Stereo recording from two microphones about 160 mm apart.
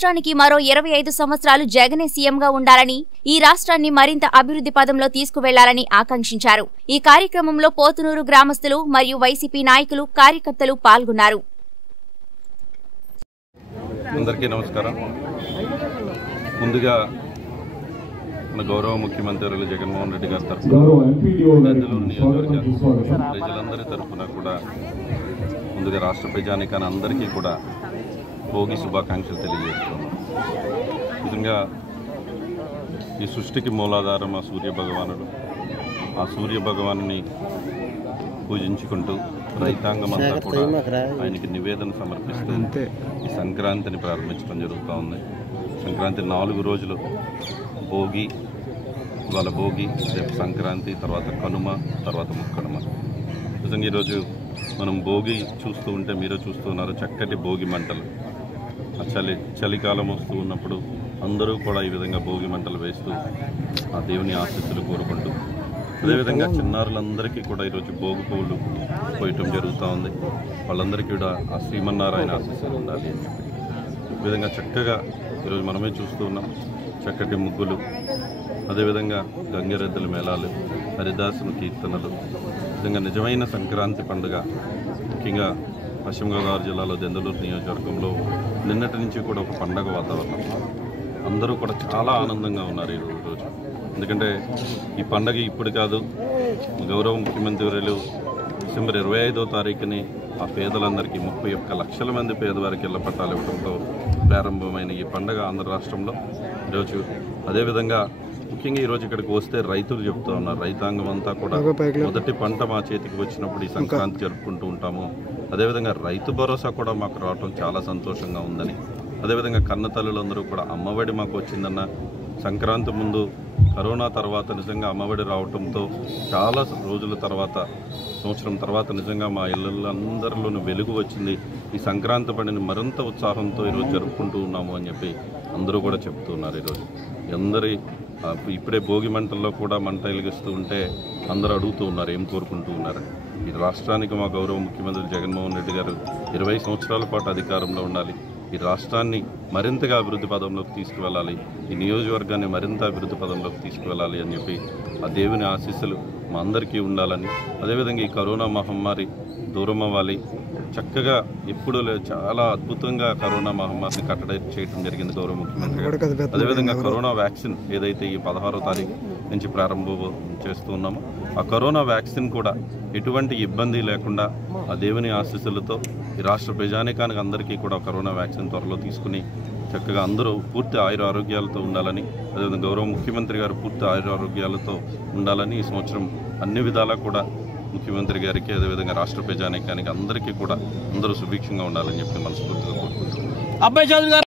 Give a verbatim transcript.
రాష్ట్రానికి మరో ఇరవై ఐదు సంవత్సరాలు జగనే సీఎంగా ఉండాలని, ఈ రాష్ట్రాన్ని మరింత అభివృద్ధి పదంలో తీసుకువెళ్లాలని ఆకాంక్షించారు. ఈ కార్యక్రమంలో పోతునూరు గ్రామస్తులు మరియు వైసీపీ నాయకులు, కార్యకర్తలు పాల్గొన్నారు. అందరికీ నమస్కారం. ముందుగా మన గౌరవ ముఖ్యమంత్రి జగన్మోహన్ రెడ్డి గారి తరఫున ప్రజలందరి తరఫున కూడా ముందుగా రాష్ట్ర ప్రజానికాన్ని అందరికీ కూడా భోగి శుభాకాంక్షలు తెలియజేస్తున్నాం. నిజంగా ఈ సృష్టికి మూలాధారం ఆ సూర్య భగవానుడు. ఆ సూర్య భగవానుని పూజించుకుంటూ రైతాంగం అంతా కూడా ఆయనకి నివేదన సమర్పిస్తూ ఈ సంక్రాంతిని ప్రారంభించడం జరుగుతూ ఉంది. సంక్రాంతి నాలుగు రోజులు, భోగి, ఇవాళ భోగి, రేపు సంక్రాంతి, తర్వాత కనుమ, తర్వాత ముక్కనుమ. నిజంగా ఈరోజు మనం భోగి చూస్తూ ఉంటే మీరే చూస్తున్నారు, చక్కటి భోగి మంటలు. ఆ చలి చలికాలం వస్తూ ఉన్నప్పుడు అందరూ కూడా ఈ విధంగా భోగి మంటలు వేస్తూ ఆ దేవుని ఆశీస్సులు కోరుకుంటూ, అదేవిధంగా చిన్నారులందరికీ కూడా ఈరోజు భోగి పువ్వులు పోయటం జరుగుతూ ఉంది. వాళ్ళందరికీ కూడా ఆ శ్రీమన్నారాయణ ఆశీస్సులు ఉండాలి అని చెప్పి ఈ విధంగా చక్కగా ఈరోజు మనమే చూస్తూ ఉన్నాం. చక్కటి ముగ్గులు, అదేవిధంగా గంగిరెద్దుల మేళాలు, హరిదాసుని కీర్తనలు. విధంగా నిజమైన సంక్రాంతి పండుగ ముఖ్యంగా పశ్చిమ గోదావరి జిల్లాలో దెందులూరు నియోజకవర్గంలో నిన్నటి నుంచి కూడా ఒక పండగ వాతావరణం. అందరూ కూడా చాలా ఆనందంగా ఉన్నారు ఈ రోజు. ఎందుకంటే ఈ పండగ ఇప్పుడు కాదు, గౌరవ ముఖ్యమంత్రులు డిసెంబర్ ఇరవై ఐదో తారీఖుని ఆ పేదలందరికీ ముప్పై ఒక్క లక్షల మంది పేదవారికి ఇళ్ల పట్టాలు ఇవ్వడంతో ప్రారంభమైన ఈ పండగ ఆంధ్ర రాష్ట్రంలో ఈరోజు. అదేవిధంగా ముఖ్యంగా ఈరోజు ఇక్కడికి వస్తే రైతులు చెప్తూ ఉన్నారు, రైతాంగం అంతా కూడా మొదటి పంట మా చేతికి వచ్చినప్పుడు ఈ సంక్రాంతి జరుపుకుంటూ ఉంటాము. అదేవిధంగా రైతు భరోసా కూడా మాకు రావటం చాలా సంతోషంగా ఉందని, అదేవిధంగా కన్న తల్లులందరూ కూడా అమ్మఒడి మాకు వచ్చిందన్న, సంక్రాంతి ముందు కరోనా తర్వాత నిజంగా అమ్మఒడి రావడంతో చాలా రోజుల తర్వాత, సంవత్సరం తర్వాత నిజంగా మా ఇళ్ళందరిలోనూ వెలుగు వచ్చింది. ఈ సంక్రాంతి పండుగని మరింత ఉత్సాహంతో ఈరోజు జరుపుకుంటూ ఉన్నాము అని చెప్పి అందరూ కూడా చెప్తూ ఉన్నారు. ఈరోజు అందరి ఇప్పుడే భోగి మంటల్లో కూడా మంట వెలిగిస్తూ ఉంటే అందరూ అడుగుతూ ఉన్నారు, ఏం కోరుకుంటూ ఉన్నారు. ఈ రాష్ట్రానికి మా గౌరవ ముఖ్యమంత్రి జగన్మోహన్ రెడ్డి గారు ఇరవై సంవత్సరాల పాటు అధికారంలో ఉండాలి, ఈ రాష్ట్రాన్ని మరింతగా అభివృద్ధి పదంలోకి తీసుకువెళ్ళాలి, ఈ నియోజకవర్గాన్ని మరింత అభివృద్ధి పదంలోకి తీసుకువెళ్ళాలి అని చెప్పి ఆ దేవుని ఆశీస్సులు మా అందరికీ ఉండాలని, అదేవిధంగా ఈ కరోనా మహమ్మారి దూరం అవ్వాలి. చక్కగా ఎప్పుడు చాలా అద్భుతంగా కరోనా మహమ్మారిని కట్టడి చేయడం జరిగింది గౌరవ ముఖ్యమంత్రి గారు. అదేవిధంగా కరోనా వ్యాక్సిన్ ఏదైతే ఈ పదహారో తారీఖు నుంచి ప్రారంభం చేస్తూ ఉన్నామో ఆ కరోనా వ్యాక్సిన్ కూడా ఎటువంటి ఇబ్బంది లేకుండా ఆ దేవుని ఆశీస్సులతో ఈ రాష్ట్ర ప్రజానికానికి అందరికీ కూడా కరోనా వ్యాక్సిన్ త్వరలో తీసుకుని చక్కగా అందరూ పూర్తి ఆయుర ఆరోగ్యాలతో ఉండాలని, అదేవిధంగా గౌరవ ముఖ్యమంత్రి గారు పూర్తి ఆయుర ఆరోగ్యాలతో ఉండాలని ఈ సంవత్సరం అన్ని విధాలా కూడా ముఖ్యమంత్రి గారికి, అదేవిధంగా రాష్ట్ర ప్రజానికానికి అందరికీ కూడా అందరూ సుభిక్షంగా ఉండాలని చెప్పి మనస్ఫూర్తిగా కోరుకుంటున్నాను. అబ్బాయి చౌదరి గారు.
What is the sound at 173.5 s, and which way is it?
Speech, centre (ahead or behind).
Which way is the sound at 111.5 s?
5° right (ahead or behind).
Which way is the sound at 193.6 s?
20° right (ahead or behind).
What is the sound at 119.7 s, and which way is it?
Speech, 10° left (ahead or behind).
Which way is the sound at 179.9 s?
Centre (ahead or behind).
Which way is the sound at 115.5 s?
5° left (ahead or behind).